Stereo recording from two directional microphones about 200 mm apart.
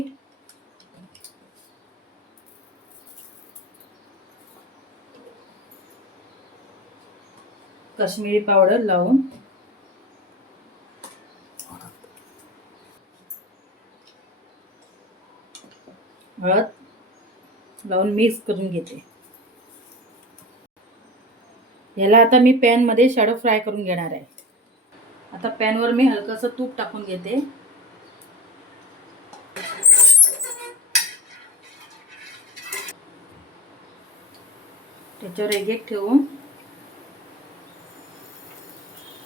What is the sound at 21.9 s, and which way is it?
Speech, 35° right (ahead or behind).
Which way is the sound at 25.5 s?
30° right (ahead or behind).